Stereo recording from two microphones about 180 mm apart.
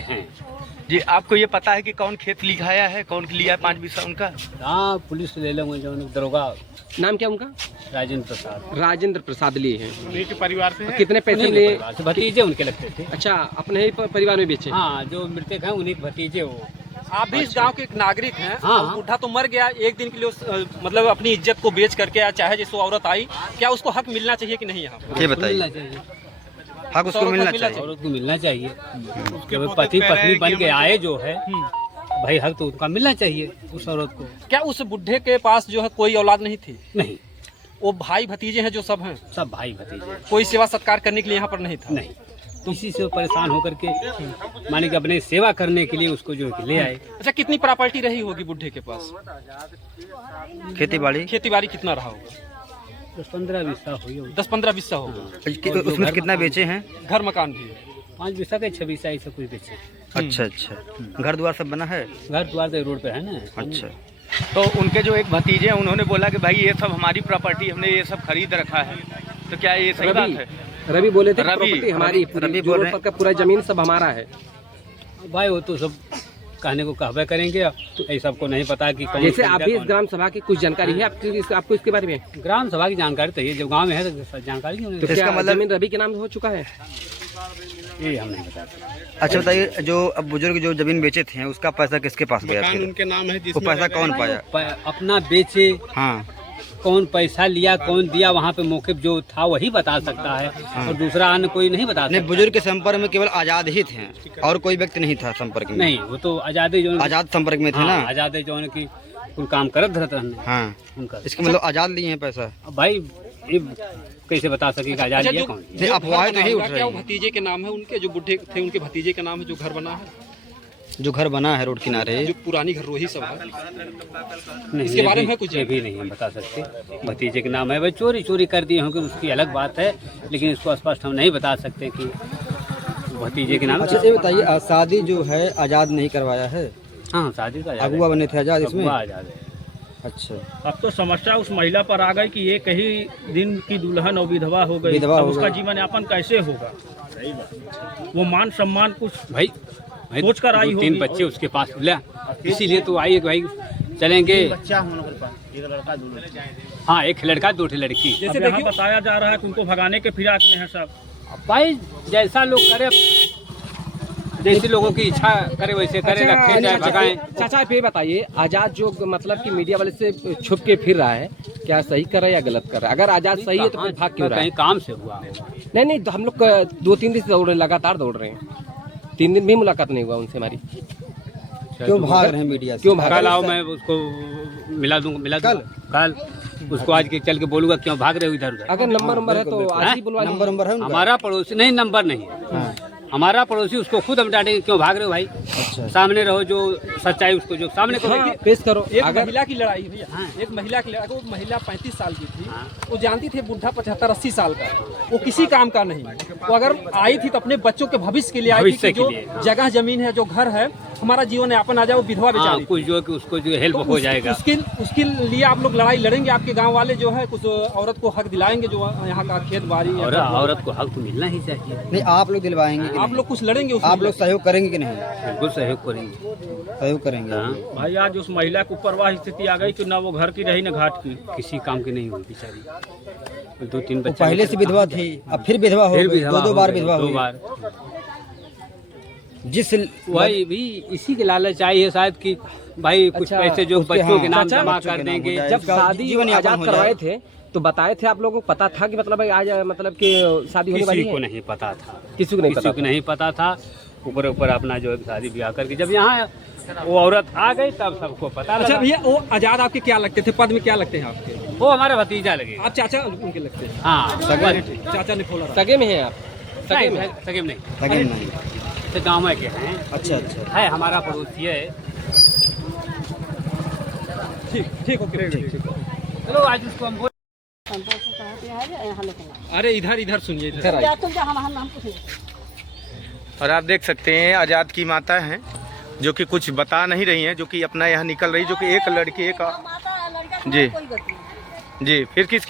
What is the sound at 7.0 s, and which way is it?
Speech, 35° right (ahead or behind).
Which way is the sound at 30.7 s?
5° left (ahead or behind).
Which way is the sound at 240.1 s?
5° left (ahead or behind).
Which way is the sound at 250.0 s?
30° right (ahead or behind).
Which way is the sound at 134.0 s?
35° left (ahead or behind).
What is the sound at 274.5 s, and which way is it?
Speech, 55° left (ahead or behind).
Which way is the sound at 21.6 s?
5° left (ahead or behind).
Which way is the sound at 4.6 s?
30° left (ahead or behind).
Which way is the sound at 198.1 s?
45° right (ahead or behind).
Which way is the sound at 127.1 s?
Centre (ahead or behind).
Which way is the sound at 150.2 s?
60° right (ahead or behind).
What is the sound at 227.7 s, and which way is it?
A man's voice, 60° right (ahead or behind).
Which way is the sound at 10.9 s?
35° right (ahead or behind).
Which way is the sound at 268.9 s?
10° right (ahead or behind).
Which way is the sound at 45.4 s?
35° left (ahead or behind).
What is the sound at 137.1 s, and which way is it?
Speech, 10° left (ahead or behind).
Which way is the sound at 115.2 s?
45° left (ahead or behind).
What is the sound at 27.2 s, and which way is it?
A man's voice, 5° left (ahead or behind).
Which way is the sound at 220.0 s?
10° left (ahead or behind).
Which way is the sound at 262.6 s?
60° left (ahead or behind).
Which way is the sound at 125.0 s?
55° left (ahead or behind).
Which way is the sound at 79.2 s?
25° right (ahead or behind).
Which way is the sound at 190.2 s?
35° left (ahead or behind).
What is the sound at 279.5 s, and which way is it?
Speech, 70° left (ahead or behind).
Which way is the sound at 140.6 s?
60° right (ahead or behind).